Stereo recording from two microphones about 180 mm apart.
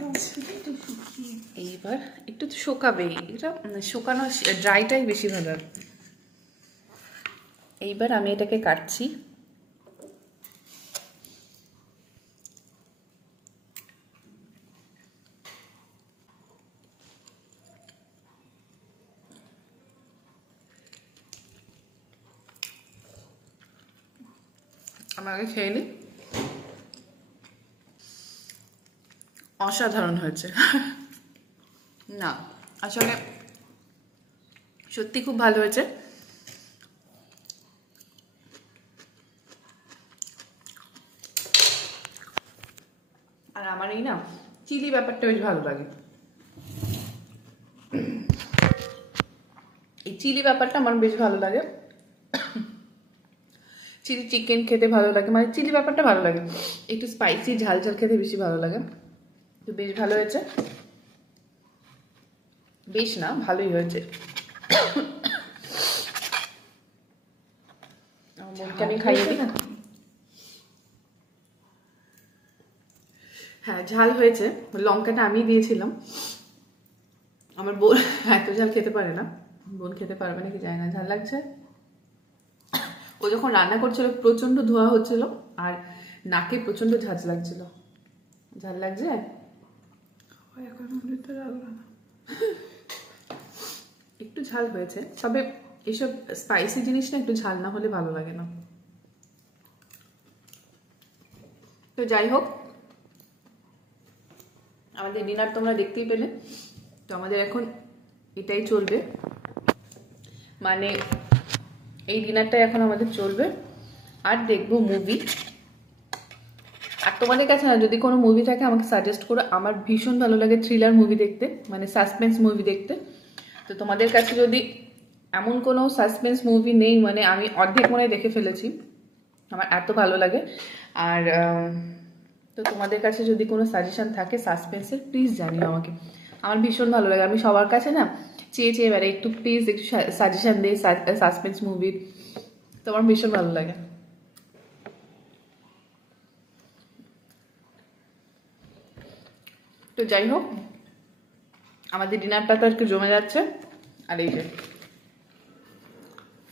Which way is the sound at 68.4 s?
15° left (ahead or behind).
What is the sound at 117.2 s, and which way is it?
A woman's voice, 20° left (ahead or behind).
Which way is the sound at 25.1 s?
15° left (ahead or behind).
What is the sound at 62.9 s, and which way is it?
A woman's voice, 15° left (ahead or behind).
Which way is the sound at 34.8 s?
15° left (ahead or behind).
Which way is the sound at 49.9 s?
15° left (ahead or behind).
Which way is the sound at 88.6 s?
20° left (ahead or behind).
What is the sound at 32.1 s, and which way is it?
A woman's voice, 15° left (ahead or behind).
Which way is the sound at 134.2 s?
15° left (ahead or behind).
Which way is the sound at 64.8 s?
15° left (ahead or behind).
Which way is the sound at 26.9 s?
25° left (ahead or behind).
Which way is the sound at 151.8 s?
15° left (ahead or behind).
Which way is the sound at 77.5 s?
30° left (ahead or behind).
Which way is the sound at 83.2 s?
25° left (ahead or behind).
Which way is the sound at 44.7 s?
20° left (ahead or behind).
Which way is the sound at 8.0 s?
15° right (ahead or behind).